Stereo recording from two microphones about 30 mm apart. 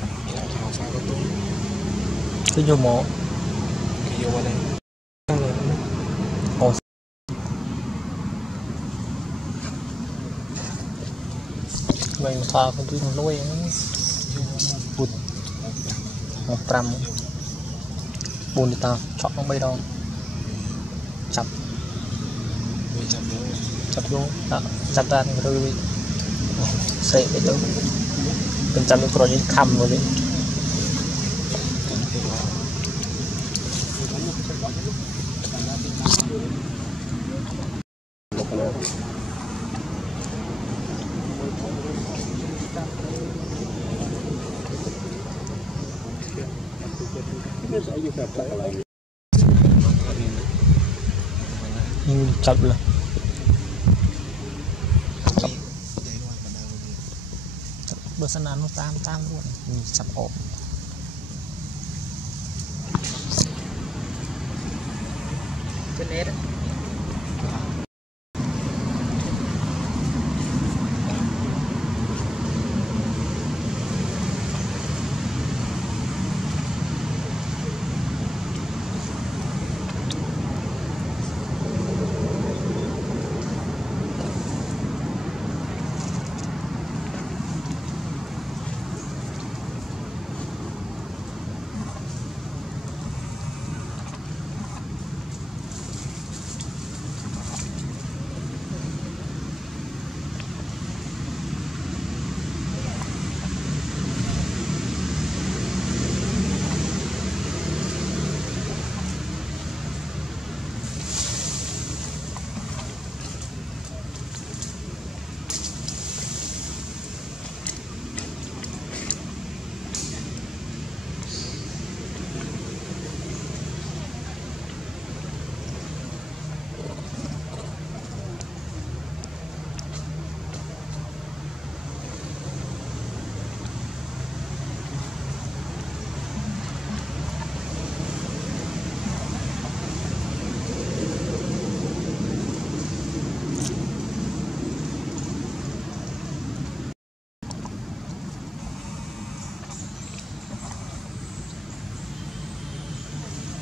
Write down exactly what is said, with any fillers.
Tôi vô mỏ vô qua đây ồ vậy mà thà con tôi nó lôi bụt một trăm bốn mươi tám chọn nó bay đâu chập chập vô chập ra thì rồi sẽ để được bên trong cái project khăm rồi đấy ini cap lah besanan nó tam tam luôn chặt ổ cái nét đấy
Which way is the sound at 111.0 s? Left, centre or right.
Right.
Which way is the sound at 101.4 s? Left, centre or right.
Centre.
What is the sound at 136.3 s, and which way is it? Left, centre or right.
Vehicle, centre.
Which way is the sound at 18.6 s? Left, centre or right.
Centre.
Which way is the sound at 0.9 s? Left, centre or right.
Centre.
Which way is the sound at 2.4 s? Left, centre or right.
Centre.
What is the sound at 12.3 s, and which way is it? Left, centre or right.
Speech, centre.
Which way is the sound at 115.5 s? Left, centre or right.
Right.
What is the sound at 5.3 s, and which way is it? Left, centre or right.
Vehicle, centre.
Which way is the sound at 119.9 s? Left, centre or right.
Centre.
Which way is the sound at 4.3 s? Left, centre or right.
Centre.